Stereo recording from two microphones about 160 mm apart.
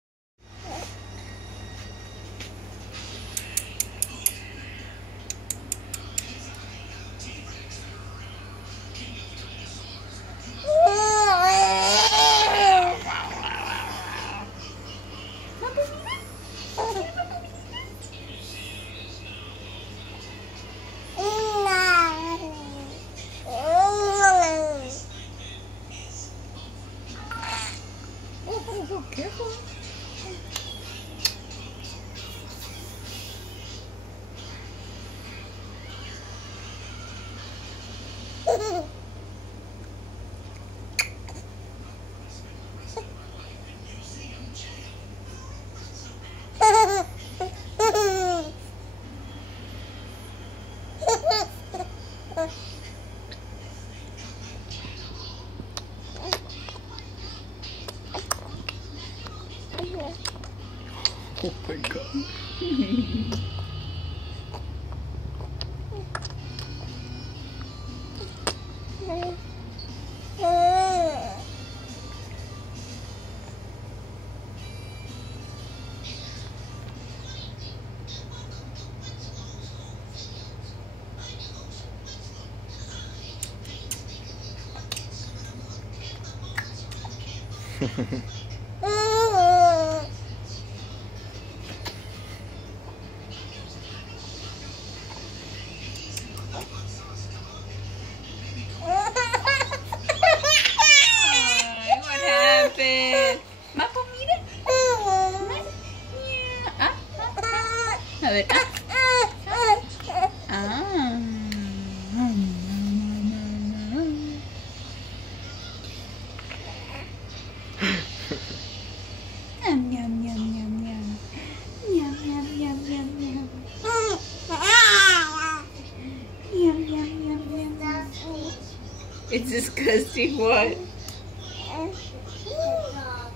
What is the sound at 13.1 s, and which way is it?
Dog, 70° left (ahead or behind).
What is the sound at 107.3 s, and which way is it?
Baby cry, 15° left (ahead or behind).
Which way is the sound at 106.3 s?
70° left (ahead or behind).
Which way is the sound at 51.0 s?
5° left (ahead or behind).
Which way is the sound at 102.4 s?
70° left (ahead or behind).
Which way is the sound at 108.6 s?
20° left (ahead or behind).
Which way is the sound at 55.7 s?
15° left (ahead or behind).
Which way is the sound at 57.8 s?
15° left (ahead or behind).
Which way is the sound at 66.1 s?
15° left (ahead or behind).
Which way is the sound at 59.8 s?
15° left (ahead or behind).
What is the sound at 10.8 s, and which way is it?
Baby cry, 20° left (ahead or behind).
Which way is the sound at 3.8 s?
55° left (ahead or behind).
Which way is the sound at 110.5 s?
70° left (ahead or behind).